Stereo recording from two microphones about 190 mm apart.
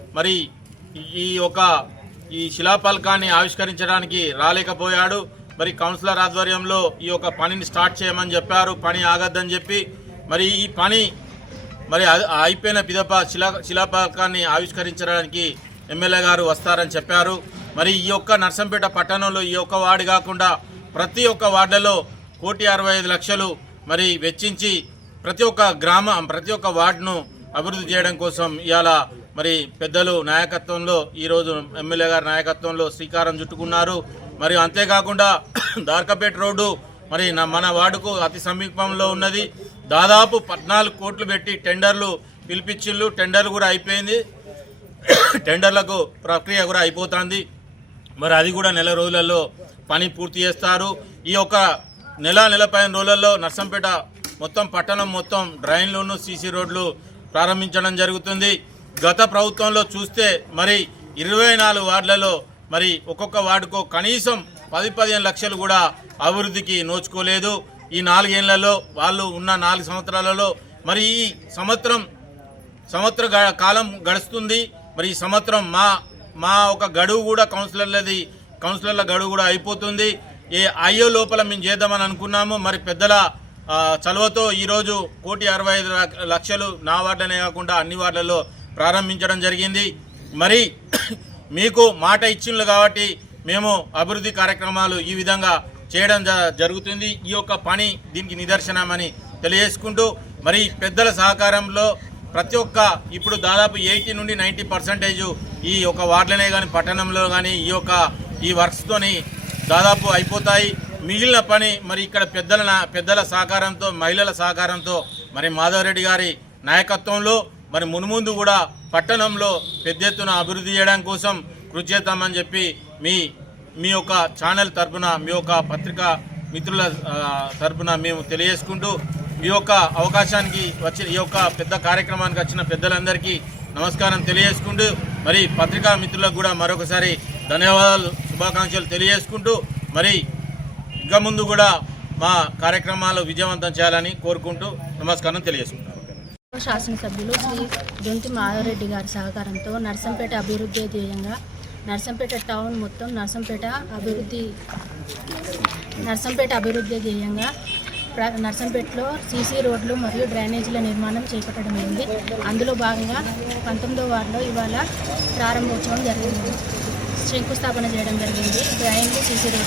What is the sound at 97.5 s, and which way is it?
A man's voice, 5° right (ahead or behind).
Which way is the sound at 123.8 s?
5° left (ahead or behind).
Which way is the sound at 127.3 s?
5° left (ahead or behind).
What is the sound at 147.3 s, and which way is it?
Speech, 5° right (ahead or behind).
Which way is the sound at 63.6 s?
Centre (ahead or behind).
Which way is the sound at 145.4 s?
10° right (ahead or behind).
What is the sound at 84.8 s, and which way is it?
A man's voice, 5° left (ahead or behind).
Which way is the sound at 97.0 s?
25° left (ahead or behind).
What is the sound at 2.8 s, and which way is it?
A man's voice, 5° left (ahead or behind).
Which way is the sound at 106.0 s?
Centre (ahead or behind).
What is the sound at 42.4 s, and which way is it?
A man's voice, 5° left (ahead or behind).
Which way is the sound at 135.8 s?
5° left (ahead or behind).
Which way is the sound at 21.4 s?
Centre (ahead or behind).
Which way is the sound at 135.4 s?
10° right (ahead or behind).